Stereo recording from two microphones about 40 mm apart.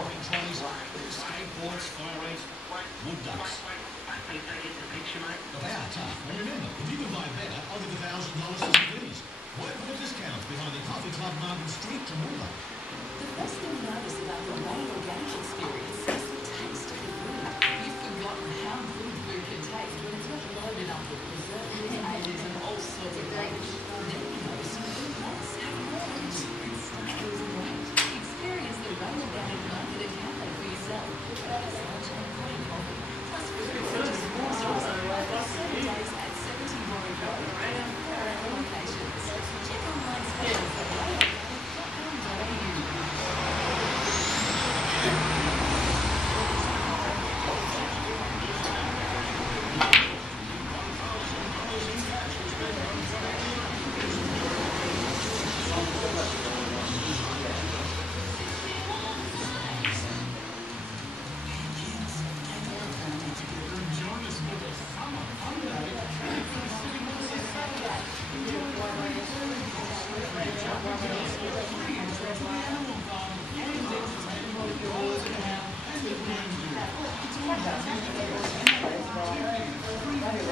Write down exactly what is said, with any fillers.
twenties, skateboards, fire eight, wood ducks. I think they get the picture, mate. But they are tough. And remember, if you can buy better, I'll give a thousand dollars to Civillies. Work with a discount behind the Coffee Club Martin Street, Toowoomba. The best thing to notice about the Ray Organic experience is the taste of the food. You've forgotten how good food can taste when it's not loaded up with preservatives, additives, and all sorts of rubbish. Then you know some food lots have more and start losing weight. Experience the Ray Organic Market and Cafe for yourself. Breakfast, lunch, and morning coffee. Plus food such as more stores on the road for seven days at seventy Warwick Road and four other locations. Check online specials at ray organic dot com dot a u.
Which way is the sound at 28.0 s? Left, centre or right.
Left.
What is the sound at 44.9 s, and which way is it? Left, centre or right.
Vehicle, centre.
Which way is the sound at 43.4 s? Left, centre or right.
Centre.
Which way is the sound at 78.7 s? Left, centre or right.
Centre.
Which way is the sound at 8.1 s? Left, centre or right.
Centre.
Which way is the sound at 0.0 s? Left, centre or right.
Centre.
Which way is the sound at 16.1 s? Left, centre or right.
Left.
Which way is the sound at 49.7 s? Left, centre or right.
Centre.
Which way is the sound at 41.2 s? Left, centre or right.
Centre.